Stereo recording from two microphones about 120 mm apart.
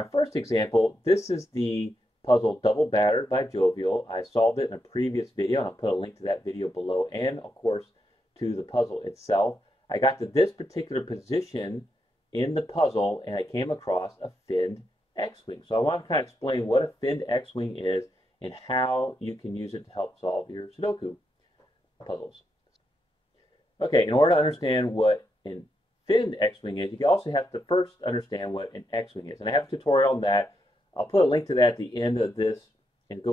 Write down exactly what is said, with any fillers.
Our first example, this is the puzzle Double Battered by Jovial. I solved it in a previous video, and I'll put a link to that video below, and of course to the puzzle itself. I got to this particular position in the puzzle, and I came across a finned X-Wing. So I want to kind of explain what a finned X-Wing is and how you can use it to help solve your Sudoku puzzles. Okay, in order to understand what an finned X-Wing is, you also have to first understand what an X-Wing is. And I have a tutorial on that. I'll put a link to that at the end of this and go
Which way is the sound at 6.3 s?
35° left (ahead or behind).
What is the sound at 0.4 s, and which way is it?
Speech, 25° left (ahead or behind).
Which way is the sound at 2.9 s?
30° left (ahead or behind).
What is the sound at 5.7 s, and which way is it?
Speech, 45° left (ahead or behind).